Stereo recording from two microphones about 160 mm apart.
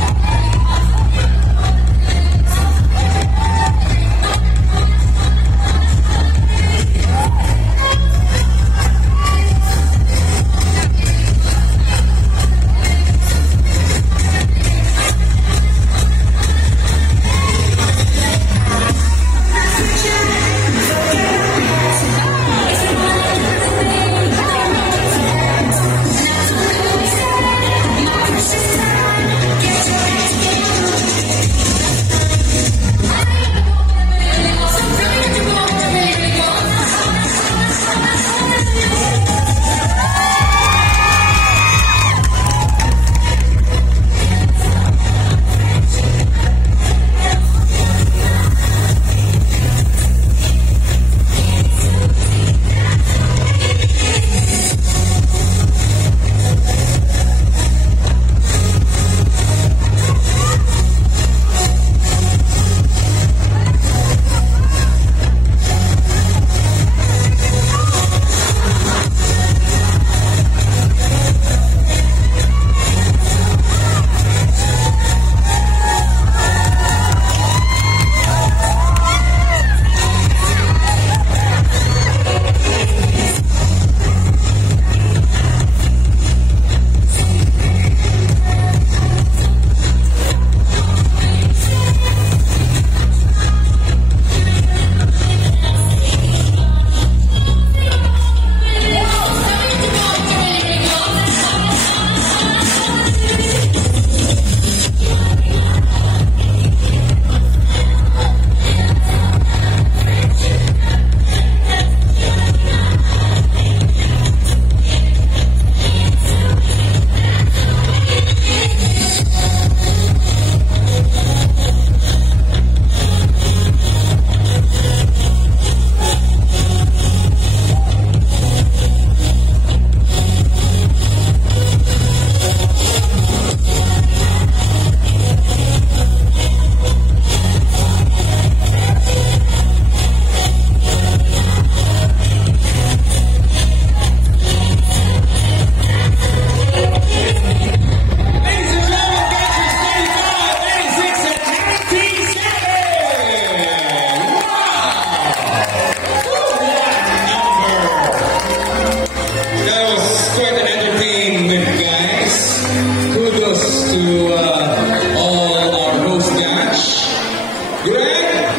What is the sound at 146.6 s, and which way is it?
Music, 40° right (ahead or behind).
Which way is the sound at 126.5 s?
40° right (ahead or behind).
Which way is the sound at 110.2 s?
40° right (ahead or behind).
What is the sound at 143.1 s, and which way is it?
Music, 40° right (ahead or behind).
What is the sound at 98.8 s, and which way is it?
Music, 35° right (ahead or behind).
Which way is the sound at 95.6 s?
40° right (ahead or behind).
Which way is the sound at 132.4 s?
35° right (ahead or behind).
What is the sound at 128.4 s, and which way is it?
Music, 40° right (ahead or behind).